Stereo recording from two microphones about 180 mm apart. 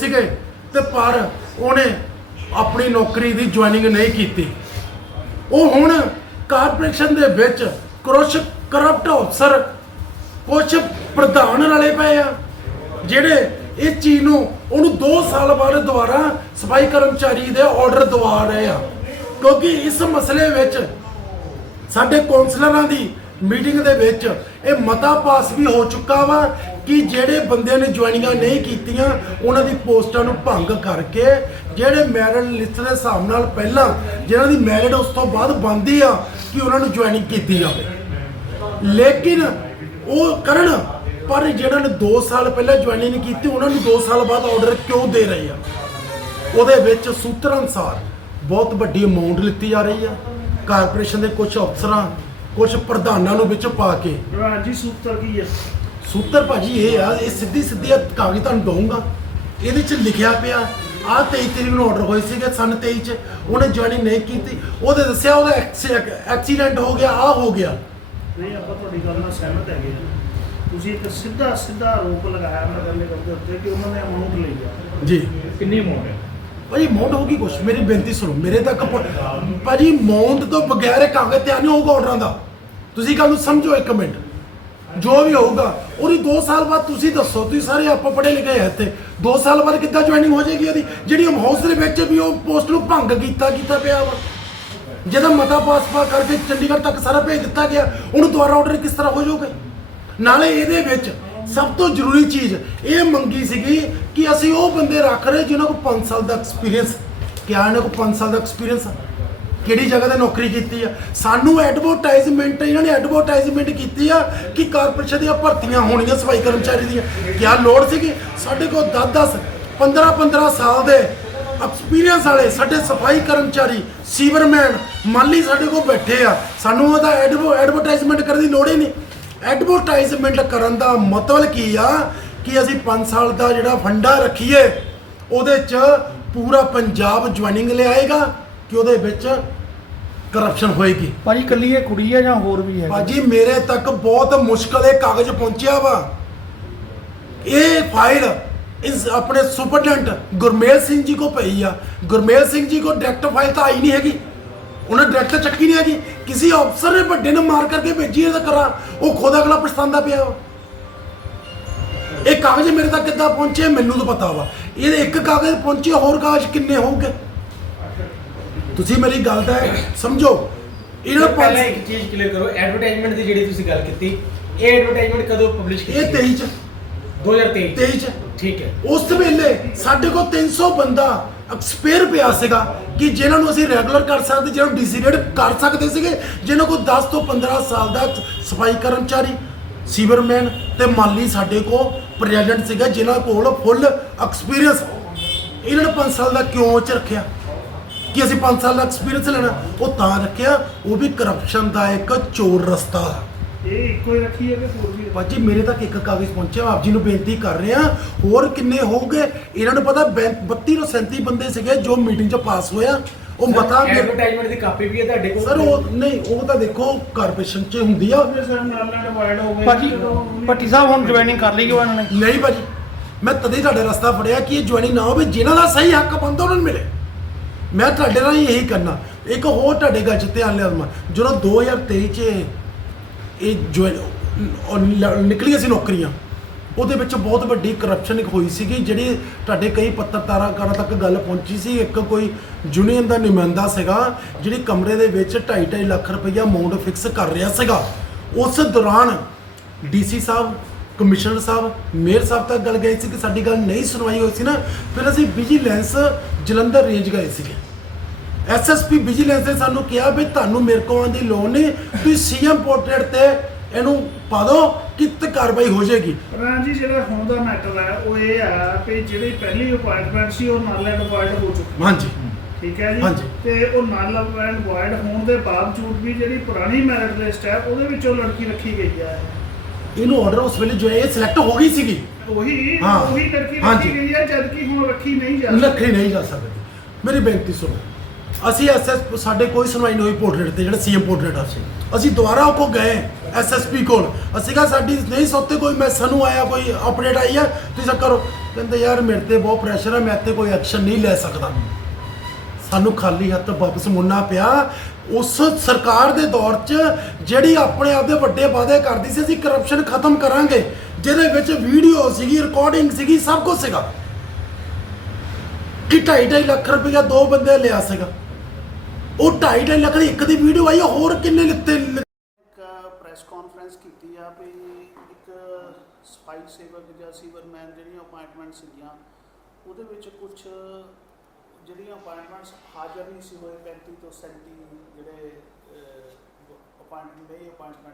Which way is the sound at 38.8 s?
10° right (ahead or behind).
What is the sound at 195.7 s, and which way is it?
A man's voice, centre (ahead or behind).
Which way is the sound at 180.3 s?
Centre (ahead or behind).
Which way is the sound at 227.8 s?
Centre (ahead or behind).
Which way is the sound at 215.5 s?
Centre (ahead or behind).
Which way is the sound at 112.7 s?
Centre (ahead or behind).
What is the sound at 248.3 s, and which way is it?
A man's voice, centre (ahead or behind).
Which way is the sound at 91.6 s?
10° right (ahead or behind).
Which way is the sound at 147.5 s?
Centre (ahead or behind).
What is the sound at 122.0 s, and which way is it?
A man's voice, 5° left (ahead or behind).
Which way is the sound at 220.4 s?
25° left (ahead or behind).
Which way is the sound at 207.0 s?
5° left (ahead or behind).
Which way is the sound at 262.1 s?
Centre (ahead or behind).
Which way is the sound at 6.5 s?
5° right (ahead or behind).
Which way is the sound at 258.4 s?
Centre (ahead or behind).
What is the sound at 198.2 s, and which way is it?
A man's voice, centre (ahead or behind).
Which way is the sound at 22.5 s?
10° right (ahead or behind).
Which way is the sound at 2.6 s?
5° right (ahead or behind).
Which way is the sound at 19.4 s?
5° right (ahead or behind).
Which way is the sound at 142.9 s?
Centre (ahead or behind).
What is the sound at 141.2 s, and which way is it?
Speech, 20° left (ahead or behind).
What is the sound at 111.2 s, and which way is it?
Speech, centre (ahead or behind).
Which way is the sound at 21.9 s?
10° right (ahead or behind).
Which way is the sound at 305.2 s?
Centre (ahead or behind).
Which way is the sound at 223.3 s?
Centre (ahead or behind).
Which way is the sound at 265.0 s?
Centre (ahead or behind).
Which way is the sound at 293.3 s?
Centre (ahead or behind).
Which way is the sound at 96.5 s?
5° right (ahead or behind).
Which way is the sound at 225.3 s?
Centre (ahead or behind).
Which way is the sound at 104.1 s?
5° right (ahead or behind).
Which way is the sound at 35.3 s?
10° right (ahead or behind).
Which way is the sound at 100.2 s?
10° right (ahead or behind).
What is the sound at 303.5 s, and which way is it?
Speech, 5° left (ahead or behind).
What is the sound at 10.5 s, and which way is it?
A man's voice, 10° right (ahead or behind).